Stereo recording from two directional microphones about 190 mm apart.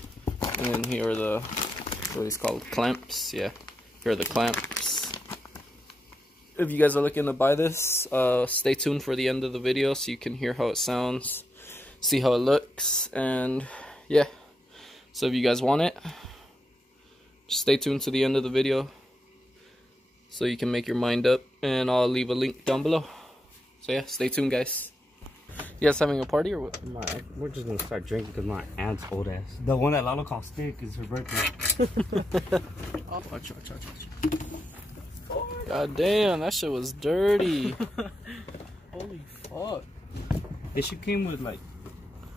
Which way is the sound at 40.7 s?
60° left (ahead or behind).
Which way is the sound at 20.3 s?
Centre (ahead or behind).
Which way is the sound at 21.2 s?
Centre (ahead or behind).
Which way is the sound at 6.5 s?
10° left (ahead or behind).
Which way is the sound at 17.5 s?
Centre (ahead or behind).